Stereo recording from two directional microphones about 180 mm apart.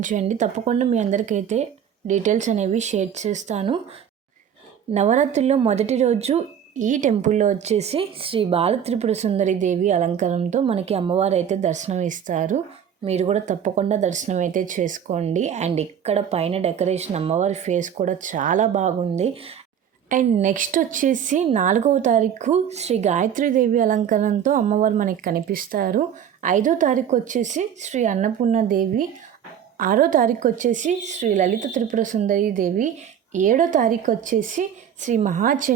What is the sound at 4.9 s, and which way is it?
Speech, 40° right (ahead or behind).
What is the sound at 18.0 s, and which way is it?
A woman's voice, 45° right (ahead or behind).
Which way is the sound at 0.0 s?
45° right (ahead or behind).